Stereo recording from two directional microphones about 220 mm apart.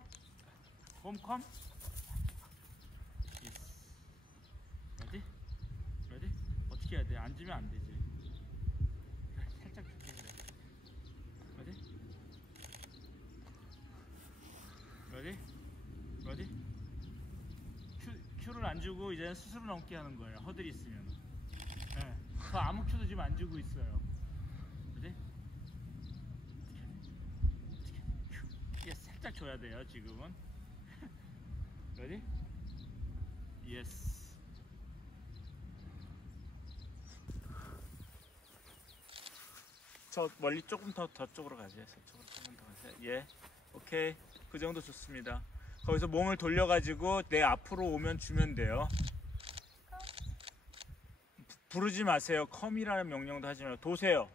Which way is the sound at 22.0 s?
Centre (ahead or behind).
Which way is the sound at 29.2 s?
Centre (ahead or behind).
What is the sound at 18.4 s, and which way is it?
Speech, centre (ahead or behind).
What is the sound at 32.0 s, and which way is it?
Speech, centre (ahead or behind).